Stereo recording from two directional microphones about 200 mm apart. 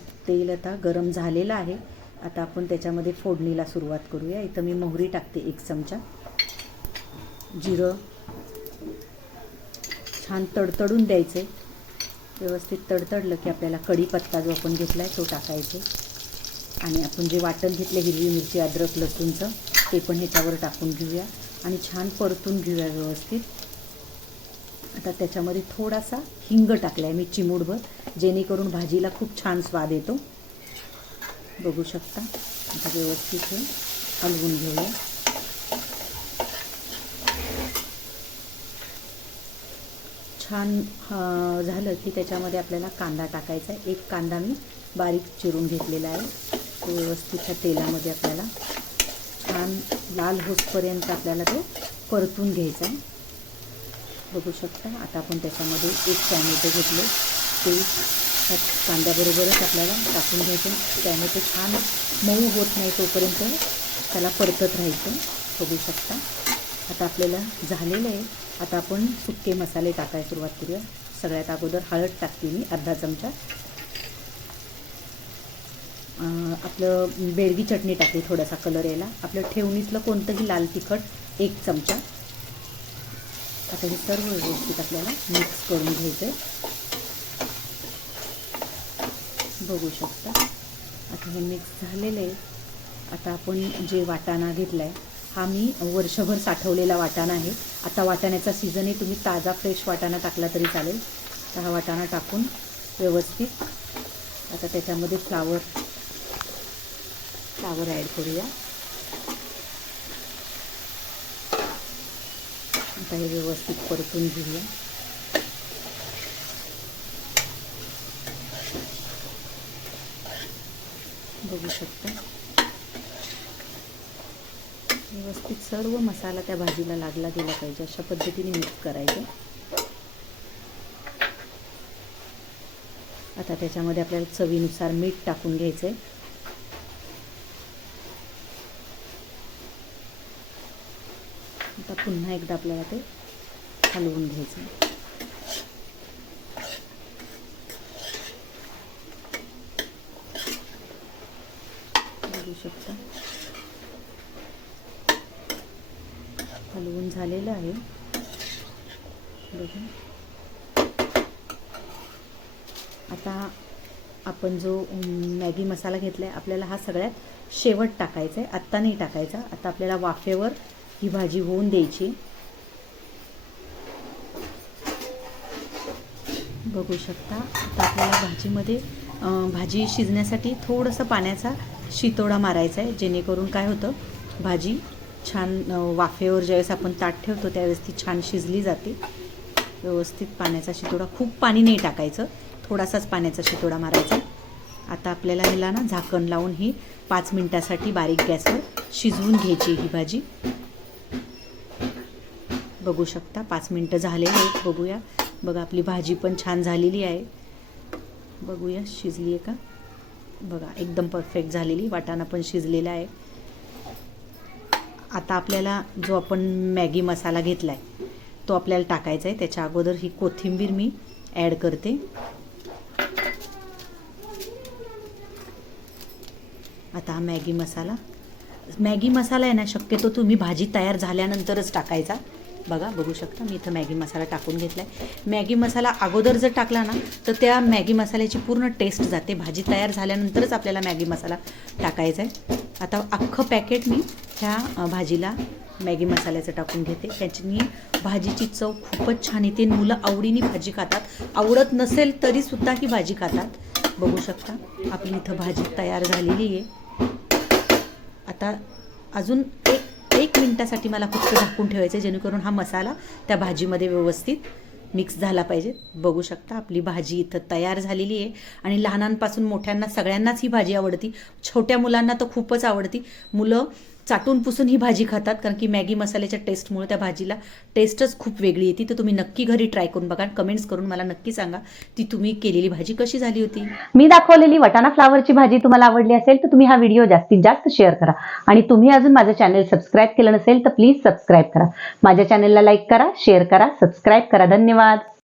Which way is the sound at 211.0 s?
5° left (ahead or behind).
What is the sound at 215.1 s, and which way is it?
Speech, 5° left (ahead or behind).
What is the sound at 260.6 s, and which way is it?
A woman's voice, 5° left (ahead or behind).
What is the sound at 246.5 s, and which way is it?
A woman's voice, 5° left (ahead or behind).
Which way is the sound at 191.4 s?
5° left (ahead or behind).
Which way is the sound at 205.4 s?
5° left (ahead or behind).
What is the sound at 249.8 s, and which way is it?
A woman's voice, centre (ahead or behind).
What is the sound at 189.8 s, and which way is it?
Speech, 5° left (ahead or behind).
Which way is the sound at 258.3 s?
5° left (ahead or behind).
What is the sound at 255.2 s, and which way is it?
Speech, 5° left (ahead or behind).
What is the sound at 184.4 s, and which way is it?
A woman's voice, 5° left (ahead or behind).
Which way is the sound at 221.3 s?
5° left (ahead or behind).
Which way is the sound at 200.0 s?
5° left (ahead or behind).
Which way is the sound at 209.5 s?
Centre (ahead or behind).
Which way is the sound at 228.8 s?
5° left (ahead or behind).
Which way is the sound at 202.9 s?
5° left (ahead or behind).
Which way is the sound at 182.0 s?
5° left (ahead or behind).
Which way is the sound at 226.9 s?
10° left (ahead or behind).